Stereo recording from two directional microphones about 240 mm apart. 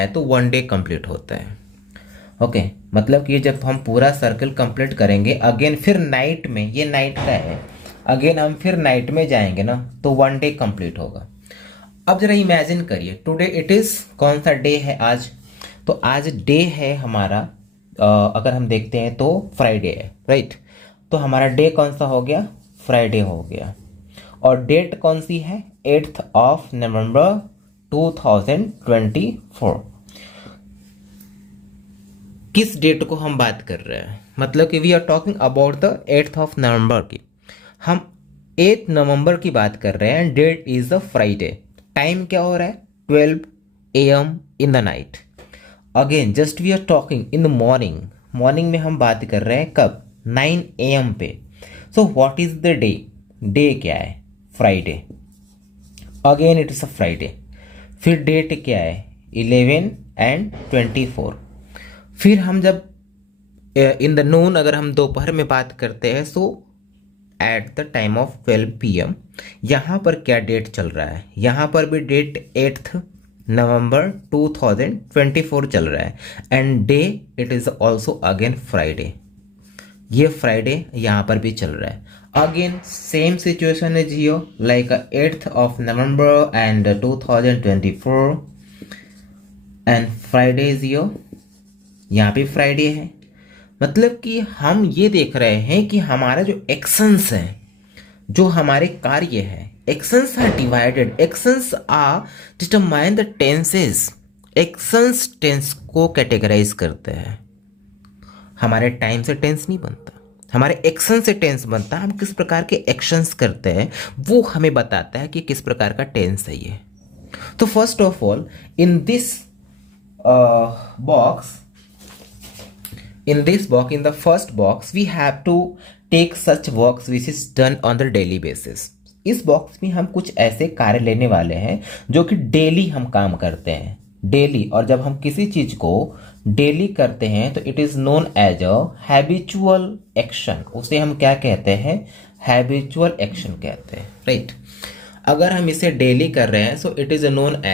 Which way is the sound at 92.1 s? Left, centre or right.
Left.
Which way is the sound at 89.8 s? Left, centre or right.
Left.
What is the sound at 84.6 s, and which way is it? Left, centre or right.
Speech, left.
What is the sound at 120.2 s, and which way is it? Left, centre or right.
Speech, left.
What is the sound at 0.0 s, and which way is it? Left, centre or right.
Speech, left.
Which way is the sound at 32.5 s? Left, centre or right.
Left.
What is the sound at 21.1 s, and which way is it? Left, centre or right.
Speech, left.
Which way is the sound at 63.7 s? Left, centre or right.
Left.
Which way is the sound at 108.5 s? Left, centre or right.
Left.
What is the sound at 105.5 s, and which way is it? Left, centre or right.
Speech, left.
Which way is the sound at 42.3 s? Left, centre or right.
Left.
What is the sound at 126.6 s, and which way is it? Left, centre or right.
Speech, left.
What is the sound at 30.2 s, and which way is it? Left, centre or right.
Music, left.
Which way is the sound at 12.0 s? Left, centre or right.
Left.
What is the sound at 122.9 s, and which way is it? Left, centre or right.
Speech, left.